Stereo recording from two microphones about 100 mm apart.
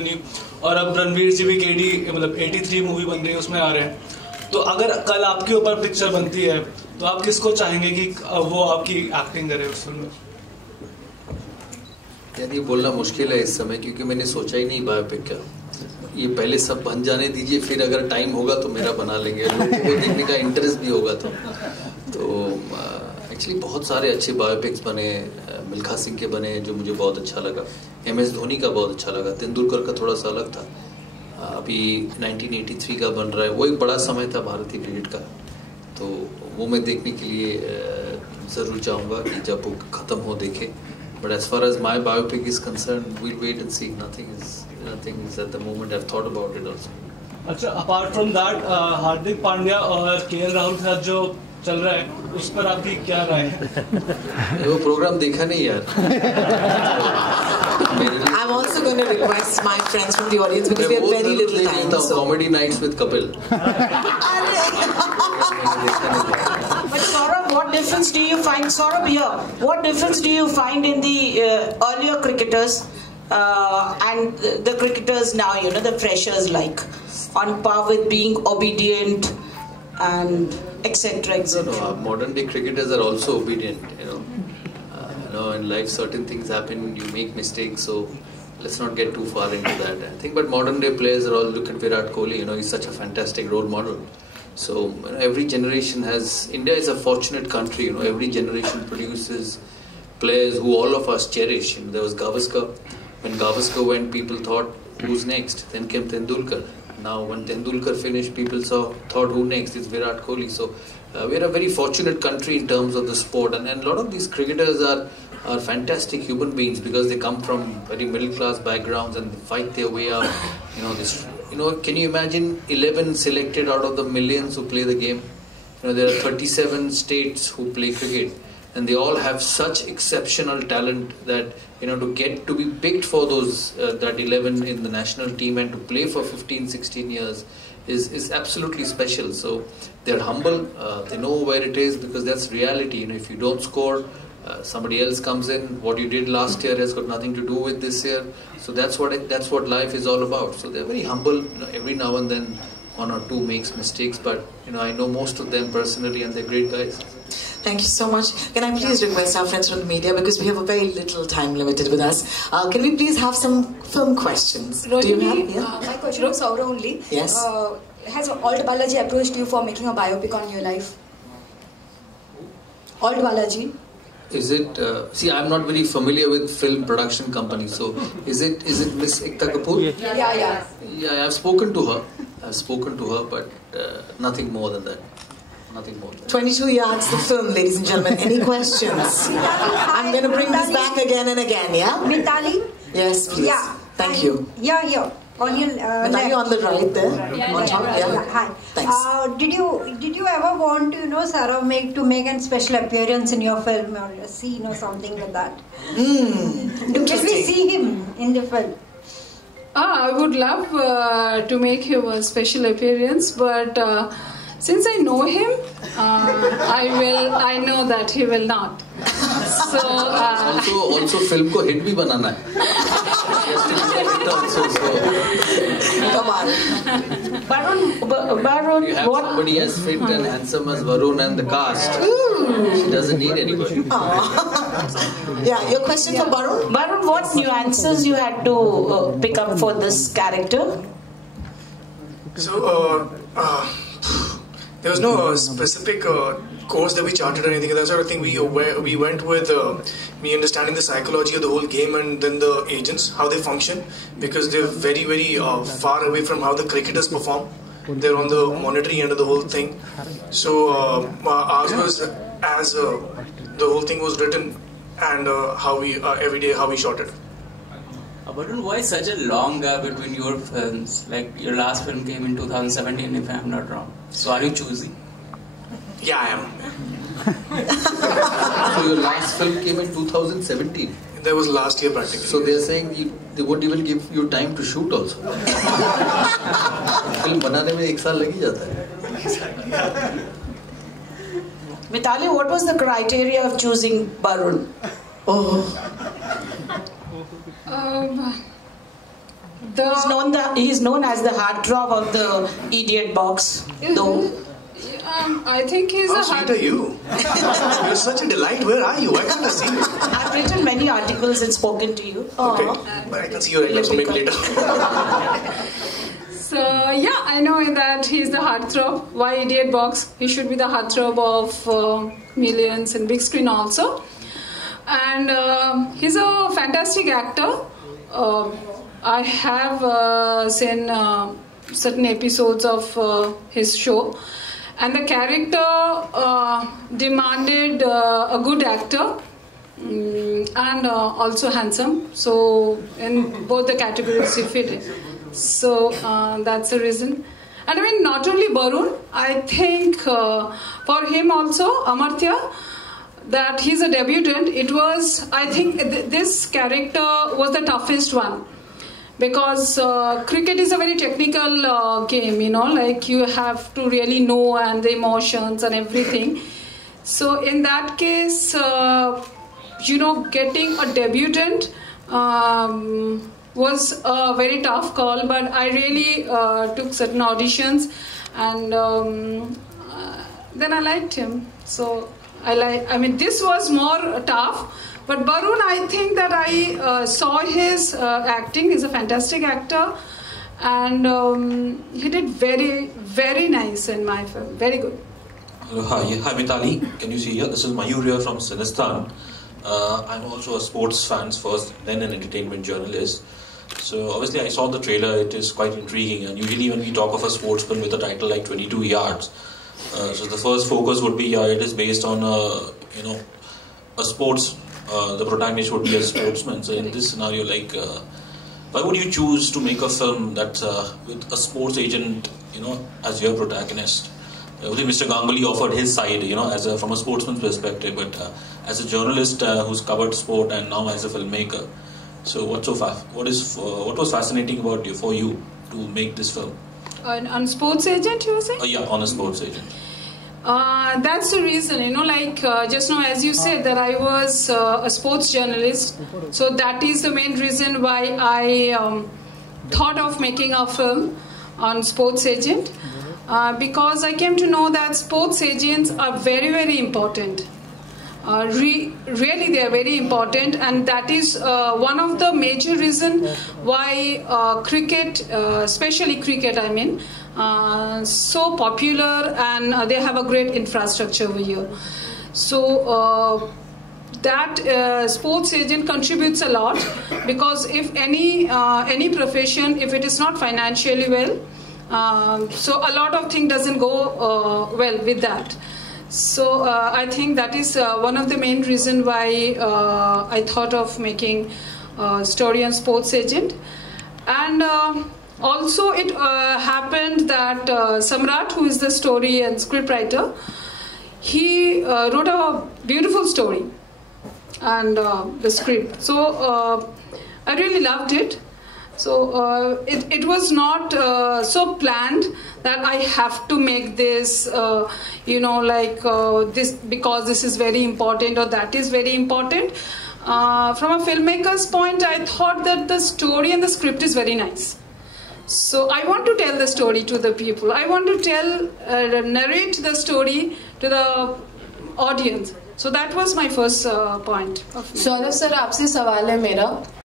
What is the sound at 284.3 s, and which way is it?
A woman's voice, 35° left (ahead or behind).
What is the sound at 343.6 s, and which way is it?
A woman's voice, 20° right (ahead or behind).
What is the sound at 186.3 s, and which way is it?
Speech, 30° left (ahead or behind).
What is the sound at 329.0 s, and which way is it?
A woman's voice, 20° right (ahead or behind).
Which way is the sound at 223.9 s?
25° right (ahead or behind).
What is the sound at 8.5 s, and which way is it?
A man's voice, 25° right (ahead or behind).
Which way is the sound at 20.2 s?
35° left (ahead or behind).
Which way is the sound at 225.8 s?
25° right (ahead or behind).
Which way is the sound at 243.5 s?
30° left (ahead or behind).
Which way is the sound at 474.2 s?
20° right (ahead or behind).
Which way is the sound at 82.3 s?
25° right (ahead or behind).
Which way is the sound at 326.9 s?
20° right (ahead or behind).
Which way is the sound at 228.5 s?
35° left (ahead or behind).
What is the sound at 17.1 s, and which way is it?
A man's voice, 35° left (ahead or behind).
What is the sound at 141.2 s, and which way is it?
Speech, 20° right (ahead or behind).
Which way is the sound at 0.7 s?
35° left (ahead or behind).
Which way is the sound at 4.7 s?
35° left (ahead or behind).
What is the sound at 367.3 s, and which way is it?
A woman's voice, 20° right (ahead or behind).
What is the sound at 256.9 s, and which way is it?
Speech, 35° left (ahead or behind).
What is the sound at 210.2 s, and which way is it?
A woman's voice, 20° right (ahead or behind).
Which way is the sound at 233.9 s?
35° left (ahead or behind).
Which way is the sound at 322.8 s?
20° right (ahead or behind).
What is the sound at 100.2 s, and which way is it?
Speech, 25° right (ahead or behind).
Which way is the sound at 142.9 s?
25° right (ahead or behind).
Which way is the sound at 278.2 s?
20° right (ahead or behind).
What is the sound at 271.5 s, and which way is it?
Speech, 35° left (ahead or behind).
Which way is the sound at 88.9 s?
25° right (ahead or behind).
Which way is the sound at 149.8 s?
30° left (ahead or behind).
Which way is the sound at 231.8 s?
35° left (ahead or behind).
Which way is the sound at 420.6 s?
35° left (ahead or behind).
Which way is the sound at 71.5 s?
35° left (ahead or behind).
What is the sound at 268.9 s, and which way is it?
Speech, 35° left (ahead or behind).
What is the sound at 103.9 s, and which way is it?
Speech, 25° right (ahead or behind).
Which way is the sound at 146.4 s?
35° left (ahead or behind).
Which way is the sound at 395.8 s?
35° left (ahead or behind).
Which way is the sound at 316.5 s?
25° right (ahead or behind).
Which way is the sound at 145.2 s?
35° left (ahead or behind).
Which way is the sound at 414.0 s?
40° left (ahead or behind).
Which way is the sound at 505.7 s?
20° right (ahead or behind).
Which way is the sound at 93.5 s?
25° right (ahead or behind).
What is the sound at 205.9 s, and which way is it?
Speech, 35° left (ahead or behind).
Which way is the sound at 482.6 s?
20° right (ahead or behind).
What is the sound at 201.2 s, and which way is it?
Speech, 35° left (ahead or behind).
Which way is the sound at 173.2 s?
35° left (ahead or behind).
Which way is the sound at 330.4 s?
20° right (ahead or behind).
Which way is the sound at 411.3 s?
35° left (ahead or behind).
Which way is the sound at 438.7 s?
35° left (ahead or behind).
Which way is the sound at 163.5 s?
30° left (ahead or behind).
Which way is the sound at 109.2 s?
25° right (ahead or behind).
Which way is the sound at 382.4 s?
20° right (ahead or behind).